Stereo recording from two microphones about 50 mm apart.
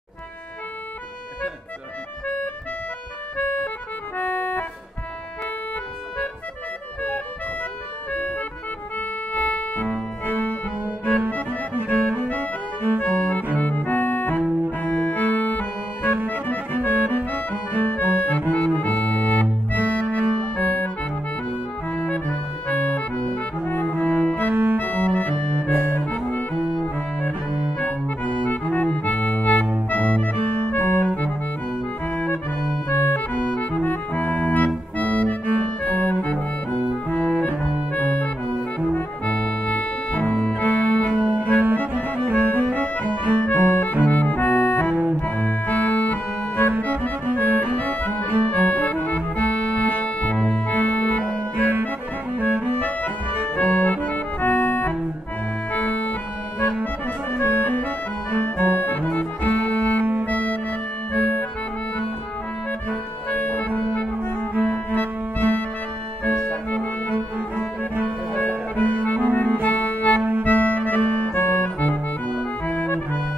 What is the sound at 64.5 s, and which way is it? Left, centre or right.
Music, left.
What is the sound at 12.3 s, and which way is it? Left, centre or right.
Music, left.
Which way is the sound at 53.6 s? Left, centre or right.
Left.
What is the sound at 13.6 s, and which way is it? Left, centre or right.
Organ, left.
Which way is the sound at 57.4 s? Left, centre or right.
Left.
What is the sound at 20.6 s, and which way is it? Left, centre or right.
Accordion, left.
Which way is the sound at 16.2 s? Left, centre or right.
Right.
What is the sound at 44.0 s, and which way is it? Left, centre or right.
Music, left.